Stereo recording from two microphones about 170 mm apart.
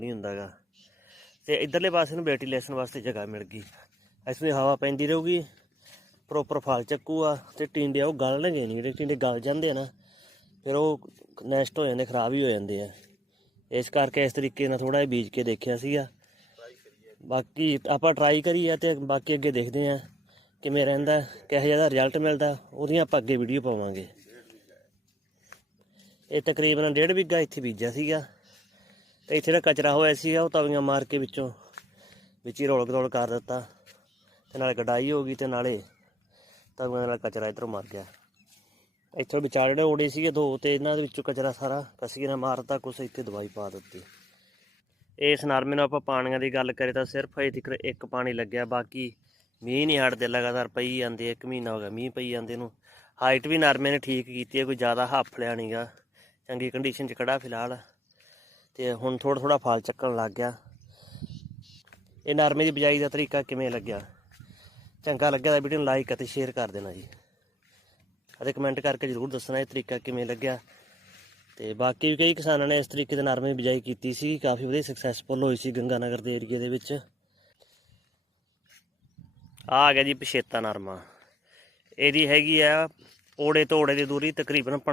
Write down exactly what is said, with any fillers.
नहीं ਹੁੰਦਾ ਗਾ। ਤੇ ਇਧਰਲੇ ਪਾਸੇ ਨੂੰ ਵੈਂਟੀਲੇਸ਼ਨ ਵਾਸਤੇ ਜਗ੍ਹਾ ਮਿਲ ਗਈ। ਇਸ ਵਿੱਚ ਹਵਾ ਪੈਂਦੀ ਰਹੂਗੀ, ਪ੍ਰੋਪਰ ਫਲ ਚੱਕੂਗਾ ਤੇ ਟਿੰਡੇ ਉਹ ਗਲਣਗੇ ਨਹੀਂ। ਜਿਹੜੇ ਟਿੰਡੇ ਗਲ ਜਾਂਦੇ ਆ ਨਾ ਫਿਰ ਉਹ ਨੈਸਟ ਹੋ ਜਾਂਦੇ, ਖਰਾਬ ਹੀ ਹੋ ਜਾਂਦੇ ਆ। ਇਸ ਕਰਕੇ ਇਸ ਤਰੀਕੇ ਨਾਲ ਥੋੜ੍ਹਾ ਜਿਹਾ ਬੀਜ ਕੇ ਦੇਖਿਆ ਸੀਗਾ। ਬਾਕੀ ਆਪਾਂ ਟਰਾਈ ਕਰੀ ਆ ਅਤੇ ਬਾਕੀ ਅੱਗੇ ਦੇਖਦੇ ਹਾਂ ਕਿਵੇਂ ਰਹਿੰਦਾ, ਕਿਹੋ ਜਿਹਾ ਰਿਜ਼ਲਟ ਮਿਲਦਾ, ਉਹਦੀਆਂ ਆਪਾਂ ਅੱਗੇ ਵੀਡੀਓ ਪਾਵਾਂਗੇ। ਇਹ ਤਕਰੀਬਨ ਡੇਢ ਬਿੱਗਾ ਇੱਥੇ ਬੀਜਿਆ ਸੀਗਾ ਅਤੇ ਇੱਥੇ ਜਿਹੜਾ ਕਚਰਾ ਹੋਇਆ ਸੀਗਾ ਉਹ ਤਵੀਆਂ ਮਾਰ ਕੇ ਵਿੱਚੋਂ ਵਿੱਚ ਹੀ ਰੋਲ ਗਦੋਲ ਕਰ ਦਿੱਤਾ ਅਤੇ ਨਾਲੇ ਕਢਾਈ ਹੋ ਗਈ ਅਤੇ ਨਾਲੇ ਤਵੀਆਂ ਨਾਲ ਕਚਰਾ ਇੱਧਰੋਂ ਮਰ ਗਿਆ। ਇੱਥੋਂ ਵਿਚਾਰ ਜਿਹੜੇ ਓੜੇ ਸੀਗੇ ਦੋ, ਅਤੇ ਇਹਨਾਂ ਦੇ ਵਿੱਚੋਂ ਕਚਰਾ ਸਾਰਾ ਕਸੀਏ ਨਾਲ ਮਾਰਤਾ, ਕੁਛ ਇੱਥੇ ਦਵਾਈ ਪਾ ਦਿੱਤੀ। ਇਸ ਨਰਮੇ ਨੂੰ ਆਪਾਂ ਪਾਣੀਆਂ ਦੀ ਗੱਲ ਕਰੀਏ ਤਾਂ ਸਿਰਫ ਅਜੇ ਤੱਕ ਇੱਕ ਪਾਣੀ ਲੱਗਿਆ, ਬਾਕੀ ਮੀਂਹ ਨਹੀਂ ਹਟਦੇ, ਲਗਾਤਾਰ ਪਈ ਜਾਂਦੇ। ਇੱਕ ਮਹੀਨਾ ਹੋ ਗਿਆ ਮੀਂਹ ਪਈ ਜਾਂਦੇ ਨੂੰ। ਹਾਈਟ ਵੀ ਨਰਮੇ ਨੇ ਠੀਕ ਕੀਤੀ ਹੈ, ਕੋਈ ਜ਼ਿਆਦਾ ਹੱਫ ਲਿਆ ਨਹੀਂ ਗਾ, ਚੰਗੀ ਕੰਡੀਸ਼ਨ 'ਚ ਖੜਾ ਫਿਲਹਾਲ। ਅਤੇ ਹੁਣ ਥੋੜ੍ਹਾ ਥੋੜ੍ਹਾ ਫਲ ਚੱਕਣ ਲੱਗ ਗਿਆ। ਇਹ ਨਰਮੇ ਦੀ ਬਿਜਾਈ ਦਾ ਤਰੀਕਾ ਕਿਵੇਂ ਲੱਗਿਆ, ਚੰਗਾ ਲੱਗਿਆ ਤਾਂ ਵੀਡੀਓ ਨੂੰ ਲਾਈਕ ਅਤੇ ਸ਼ੇਅਰ ਕਰ ਦੇਣਾ ਜੀ, ਅਤੇ ਕਮੈਂਟ ਕਰਕੇ ਜ਼ਰੂਰ ਦੱਸਣਾ ਇਹ ਤਰੀਕਾ ਕਿਵੇਂ ਲੱਗਿਆ। ਅਤੇ ਬਾਕੀ ਵੀ ਕਈ ਕਿਸਾਨਾਂ ਨੇ ਇਸ ਤਰੀਕੇ ਦੇ ਨਰਮੇ ਦੀ ਬਿਜਾਈ ਕੀਤੀ ਸੀ, ਕਾਫੀ ਵਧੀਆ ਸਕਸੈਸਫੁੱਲ ਹੋਈ ਸੀ ਗੰਗਾ ਨਗਰ ਦੇ ਏਰੀਏ ਦੇ ਵਿੱਚ। ਆ ਗਿਆ ਜੀ ਪਛੇਤਾ ਨਰਮਾ। ਇਹਦੀ ਹੈਗੀ ਆ ਓੜੇ ਤੋਂ ਓੜੇ ਦੀ ਦੂਰੀ ਤਕਰੀਬਨ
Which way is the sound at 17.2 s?
35° right (ahead or behind).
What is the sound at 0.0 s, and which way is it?
A man's voice, 15° right (ahead or behind).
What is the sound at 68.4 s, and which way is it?
A man's voice, 20° right (ahead or behind).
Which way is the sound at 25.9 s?
30° right (ahead or behind).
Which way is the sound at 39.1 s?
30° right (ahead or behind).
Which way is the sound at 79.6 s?
5° right (ahead or behind).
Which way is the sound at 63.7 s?
15° right (ahead or behind).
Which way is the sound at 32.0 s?
20° right (ahead or behind).